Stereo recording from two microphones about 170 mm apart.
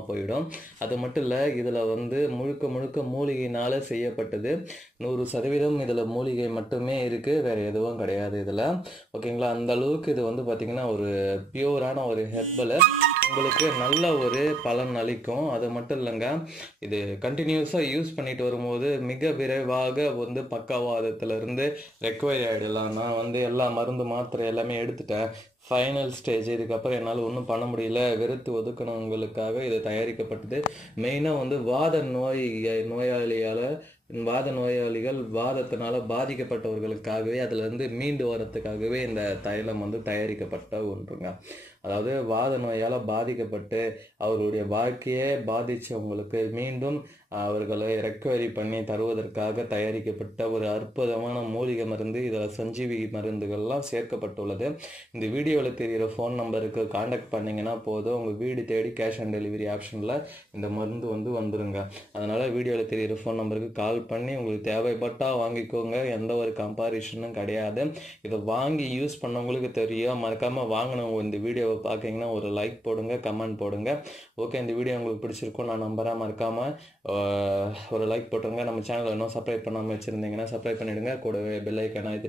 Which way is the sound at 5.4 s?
5° right (ahead or behind).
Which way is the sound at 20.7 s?
Centre (ahead or behind).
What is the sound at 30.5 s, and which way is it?
Speech, centre (ahead or behind).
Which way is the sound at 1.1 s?
Centre (ahead or behind).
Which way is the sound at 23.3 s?
15° right (ahead or behind).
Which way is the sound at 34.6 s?
10° left (ahead or behind).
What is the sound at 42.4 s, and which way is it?
Speech, 20° right (ahead or behind).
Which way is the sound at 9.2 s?
Centre (ahead or behind).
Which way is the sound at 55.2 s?
5° right (ahead or behind).